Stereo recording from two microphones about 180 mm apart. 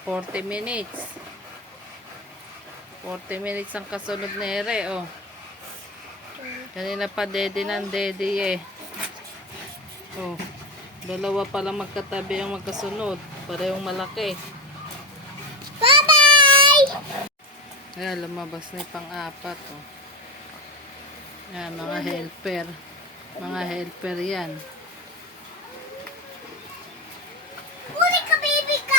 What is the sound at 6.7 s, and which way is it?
Speech, centre (ahead or behind).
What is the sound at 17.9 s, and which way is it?
Speech, centre (ahead or behind).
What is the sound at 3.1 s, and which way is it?
Speech, 10° right (ahead or behind).